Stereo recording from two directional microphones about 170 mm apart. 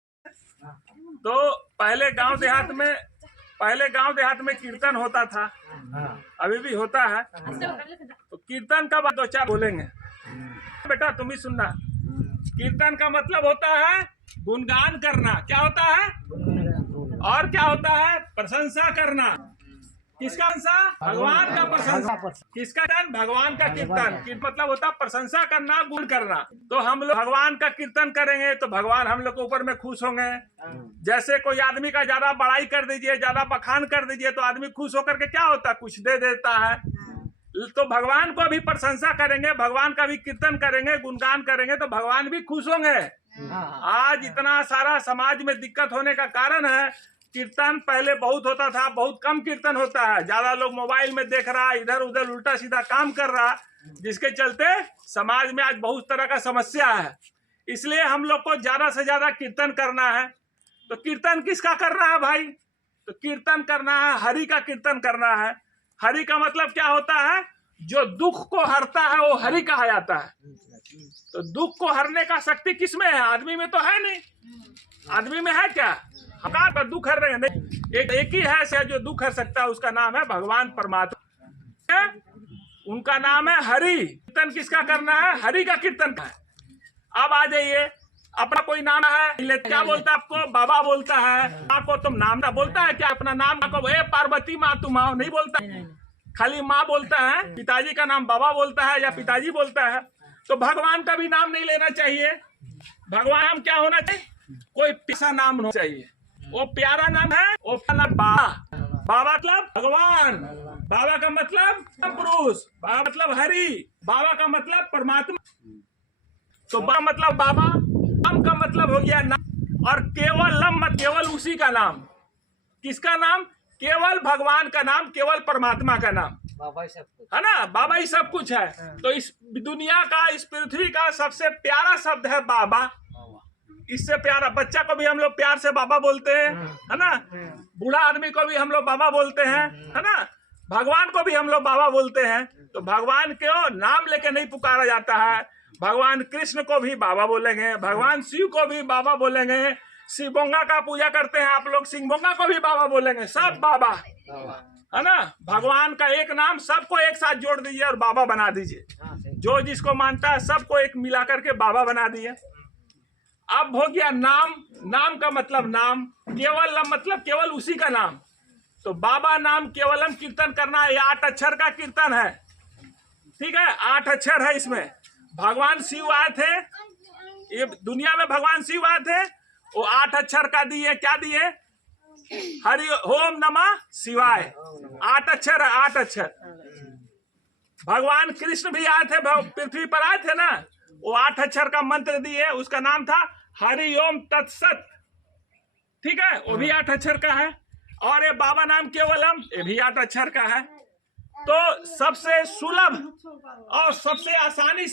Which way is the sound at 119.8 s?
10° left (ahead or behind).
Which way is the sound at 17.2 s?
15° left (ahead or behind).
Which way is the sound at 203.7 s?
30° right (ahead or behind).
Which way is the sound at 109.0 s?
15° right (ahead or behind).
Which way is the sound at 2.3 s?
15° left (ahead or behind).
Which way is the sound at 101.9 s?
90° left.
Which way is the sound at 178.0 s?
10° right (ahead or behind).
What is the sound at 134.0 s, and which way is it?
Speech, 10° left (ahead or behind).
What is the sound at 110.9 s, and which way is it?
A man's voice, 75° right (ahead or behind).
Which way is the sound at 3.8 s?
10° left (ahead or behind).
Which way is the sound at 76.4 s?
15° left (ahead or behind).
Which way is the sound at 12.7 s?
70° left (ahead or behind).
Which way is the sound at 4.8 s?
10° right (ahead or behind).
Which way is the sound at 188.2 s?
25° right (ahead or behind).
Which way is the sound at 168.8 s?
20° left (ahead or behind).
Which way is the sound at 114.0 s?
35° right (ahead or behind).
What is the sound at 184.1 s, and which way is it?
A man's voice, 10° left (ahead or behind).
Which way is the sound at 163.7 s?
25° left (ahead or behind).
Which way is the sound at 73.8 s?
35° left (ahead or behind).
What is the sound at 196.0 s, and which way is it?
Speech, 90° left.